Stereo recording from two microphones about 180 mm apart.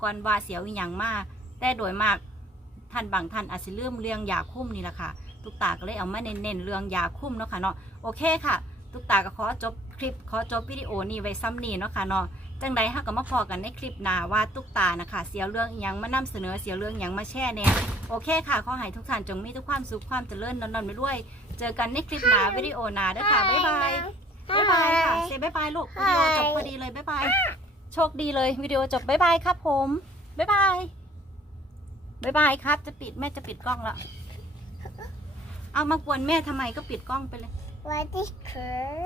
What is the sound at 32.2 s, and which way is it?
Speech, 10° left (ahead or behind).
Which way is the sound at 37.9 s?
15° left (ahead or behind).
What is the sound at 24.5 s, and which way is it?
A child's voice, 25° left (ahead or behind).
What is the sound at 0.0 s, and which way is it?
A woman's voice, 10° left (ahead or behind).